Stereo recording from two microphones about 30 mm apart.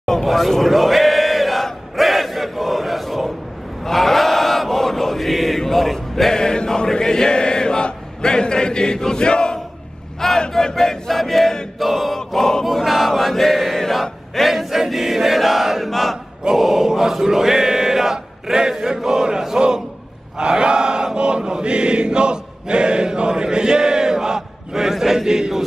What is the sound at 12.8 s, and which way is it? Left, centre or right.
Chant, centre.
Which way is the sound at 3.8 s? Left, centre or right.
Centre.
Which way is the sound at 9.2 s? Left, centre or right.
Left.